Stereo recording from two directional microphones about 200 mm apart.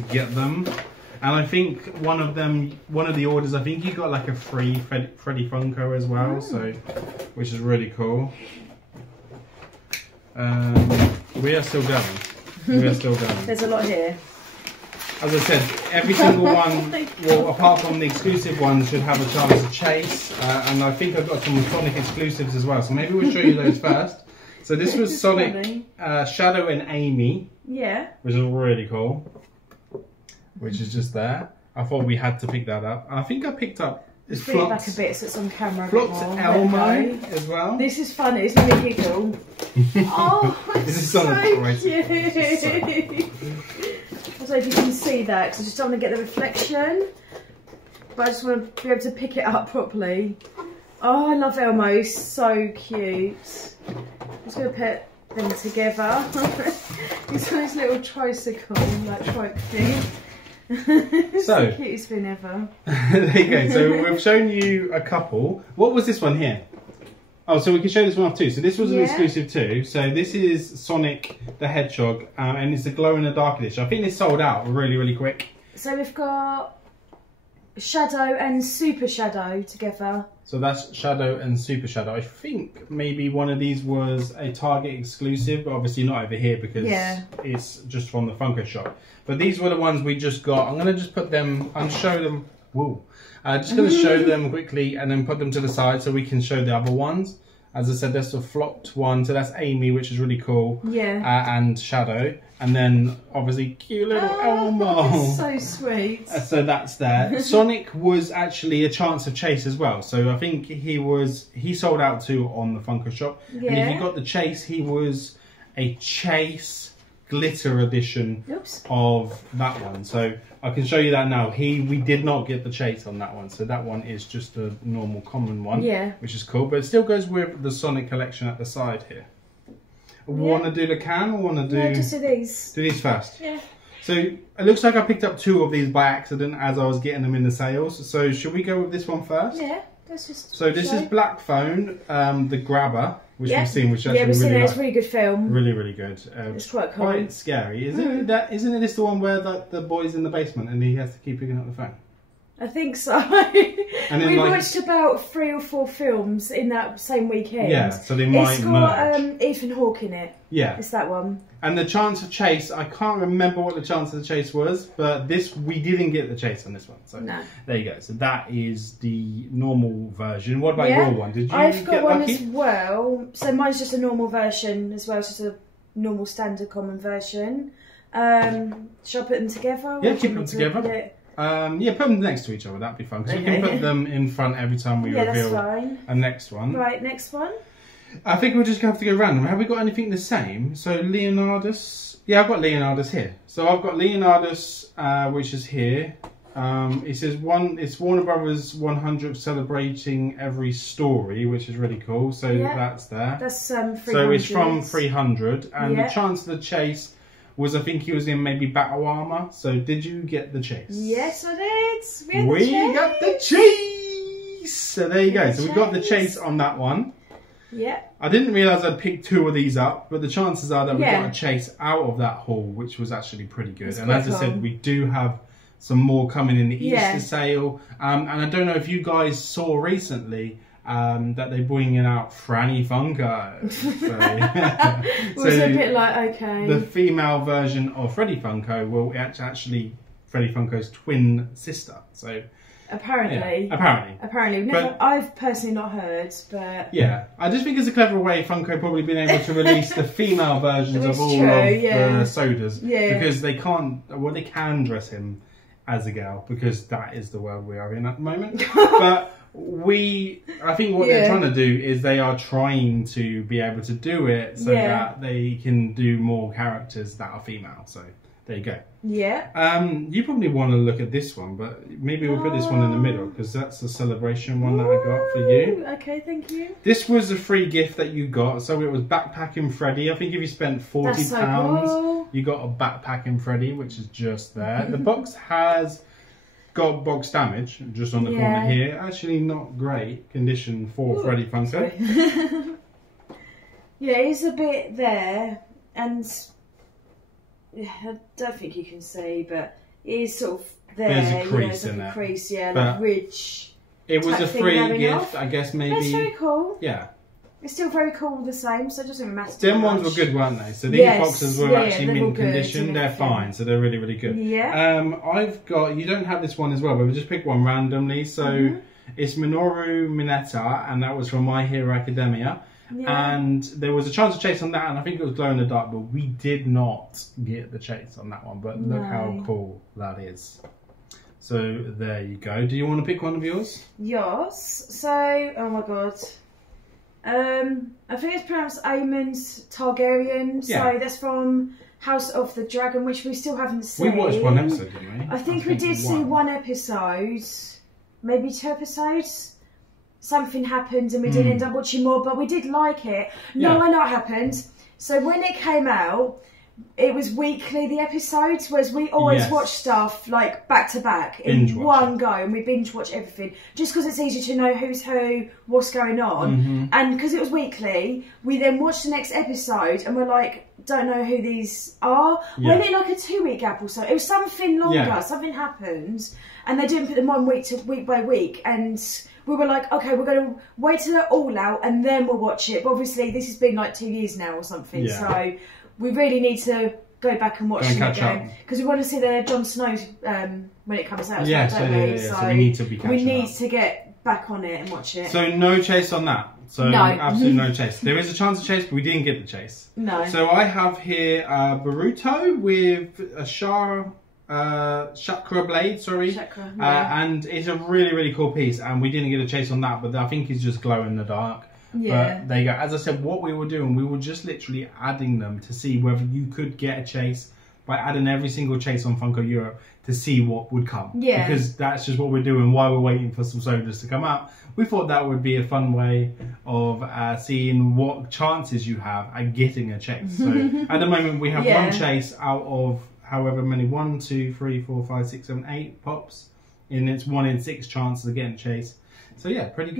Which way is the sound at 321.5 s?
10° left (ahead or behind).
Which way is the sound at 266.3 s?
10° left (ahead or behind).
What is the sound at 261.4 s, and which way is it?
Speech, 10° left (ahead or behind).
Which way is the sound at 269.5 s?
5° left (ahead or behind).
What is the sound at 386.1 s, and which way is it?
Speech, 15° right (ahead or behind).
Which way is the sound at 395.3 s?
10° left (ahead or behind).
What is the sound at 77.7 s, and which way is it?
A woman's voice, 15° right (ahead or behind).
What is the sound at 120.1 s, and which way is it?
Speech, centre (ahead or behind).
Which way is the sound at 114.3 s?
5° left (ahead or behind).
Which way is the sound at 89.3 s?
10° left (ahead or behind).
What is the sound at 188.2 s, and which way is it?
Speech, 10° left (ahead or behind).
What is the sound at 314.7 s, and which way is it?
Speech, 10° left (ahead or behind).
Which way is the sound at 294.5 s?
15° right (ahead or behind).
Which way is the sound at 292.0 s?
15° right (ahead or behind).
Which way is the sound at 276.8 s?
5° left (ahead or behind).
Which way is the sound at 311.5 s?
10° left (ahead or behind).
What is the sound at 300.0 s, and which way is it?
Speech, 15° right (ahead or behind).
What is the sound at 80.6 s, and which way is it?
Speech, 5° left (ahead or behind).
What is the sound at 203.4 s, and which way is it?
Speech, 10° right (ahead or behind).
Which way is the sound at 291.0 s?
Centre (ahead or behind).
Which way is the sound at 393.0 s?
10° left (ahead or behind).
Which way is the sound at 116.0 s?
10° left (ahead or behind).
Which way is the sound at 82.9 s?
5° left (ahead or behind).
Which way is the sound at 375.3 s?
15° right (ahead or behind).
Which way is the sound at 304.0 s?
5° left (ahead or behind).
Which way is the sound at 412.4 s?
5° left (ahead or behind).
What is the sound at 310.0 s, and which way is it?
Speech, 10° left (ahead or behind).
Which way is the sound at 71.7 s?
Centre (ahead or behind).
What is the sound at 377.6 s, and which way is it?
Speech, 15° right (ahead or behind).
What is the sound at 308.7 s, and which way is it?
A woman's voice, 15° right (ahead or behind).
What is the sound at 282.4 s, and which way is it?
Speech, 5° left (ahead or behind).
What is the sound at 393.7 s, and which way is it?
A woman's voice, 15° right (ahead or behind).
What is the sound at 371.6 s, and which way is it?
Speech, 15° right (ahead or behind).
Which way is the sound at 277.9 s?
10° left (ahead or behind).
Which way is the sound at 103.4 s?
5° left (ahead or behind).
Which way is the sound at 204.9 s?
10° left (ahead or behind).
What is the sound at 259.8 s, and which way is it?
Speech, 10° left (ahead or behind).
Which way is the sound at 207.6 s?
10° left (ahead or behind).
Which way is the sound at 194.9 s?
10° left (ahead or behind).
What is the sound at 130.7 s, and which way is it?
Speech, 5° left (ahead or behind).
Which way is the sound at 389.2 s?
15° right (ahead or behind).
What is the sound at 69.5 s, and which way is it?
Speech, centre (ahead or behind).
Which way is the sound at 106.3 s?
Centre (ahead or behind).